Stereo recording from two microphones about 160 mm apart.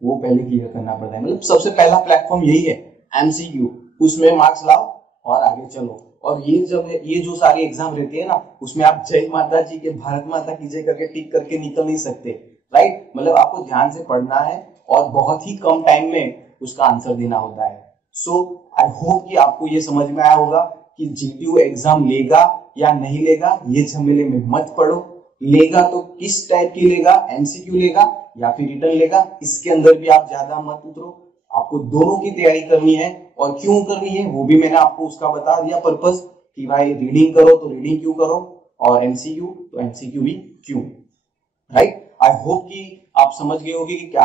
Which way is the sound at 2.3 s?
50° left (ahead or behind).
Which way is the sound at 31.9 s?
50° left (ahead or behind).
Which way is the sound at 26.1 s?
50° left (ahead or behind).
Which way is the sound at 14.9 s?
50° left (ahead or behind).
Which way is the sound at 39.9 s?
50° left (ahead or behind).